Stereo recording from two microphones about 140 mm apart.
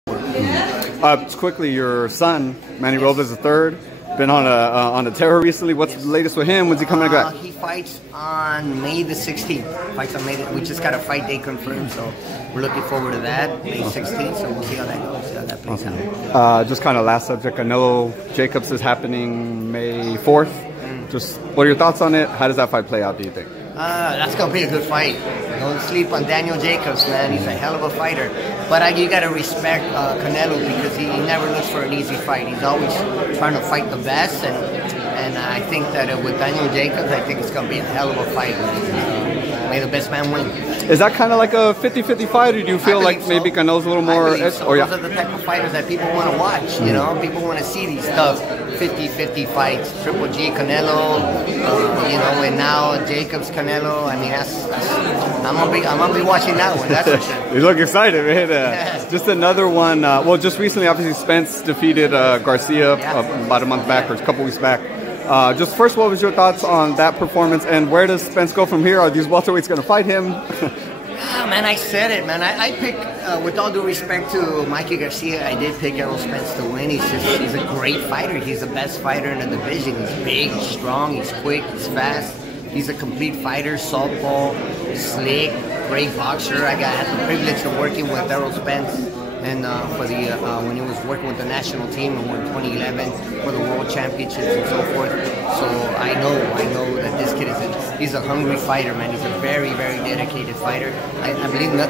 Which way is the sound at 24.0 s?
5° left (ahead or behind).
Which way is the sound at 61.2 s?
10° left (ahead or behind).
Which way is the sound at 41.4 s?
5° left (ahead or behind).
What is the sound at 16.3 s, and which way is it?
A man's voice, 20° left (ahead or behind).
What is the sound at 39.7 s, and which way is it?
Speech, centre (ahead or behind).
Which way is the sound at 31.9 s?
5° left (ahead or behind).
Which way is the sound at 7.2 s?
Centre (ahead or behind).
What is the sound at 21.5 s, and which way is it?
A man's voice, 10° left (ahead or behind).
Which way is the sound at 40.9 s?
15° left (ahead or behind).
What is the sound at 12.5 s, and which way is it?
Speech, centre (ahead or behind).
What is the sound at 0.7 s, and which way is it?
A man's voice, 20° left (ahead or behind).